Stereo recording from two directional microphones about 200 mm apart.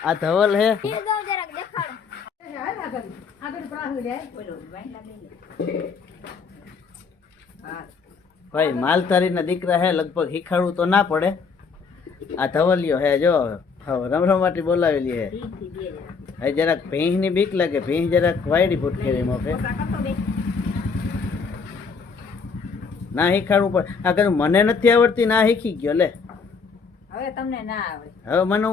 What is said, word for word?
આ ધવલ હે ભાઈ માલધારી ના દીકરા હે, લગભગ શીખાડવું તો ના પડે. આ ધવલિયો હે જો રમરમાટી બોલાવેલી હે. હવે જરાક ભેંસ ની બીક લાગે, ભેંસ જરાક વાયડી ફૂટકેરી મોકે ના શીખાડવું પડે. આ કરું મને નથી આવડતી, ના શીખી ગયો લે. હવે તમને ના આવડે, હવે મને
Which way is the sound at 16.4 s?
10° left (ahead or behind).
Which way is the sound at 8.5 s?
10° left (ahead or behind).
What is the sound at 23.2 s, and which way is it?
Speech, 10° left (ahead or behind).